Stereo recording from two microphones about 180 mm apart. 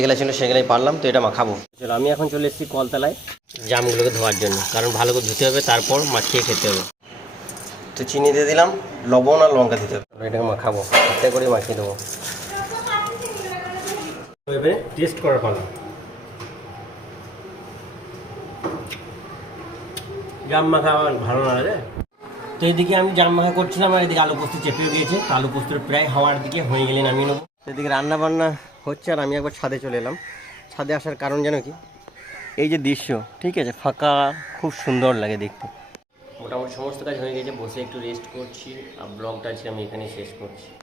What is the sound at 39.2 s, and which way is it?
Speech, 5° right (ahead or behind).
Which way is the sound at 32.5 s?
15° left (ahead or behind).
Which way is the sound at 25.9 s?
30° right (ahead or behind).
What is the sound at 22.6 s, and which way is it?
A man's voice, 30° right (ahead or behind).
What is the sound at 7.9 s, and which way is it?
A man's voice, centre (ahead or behind).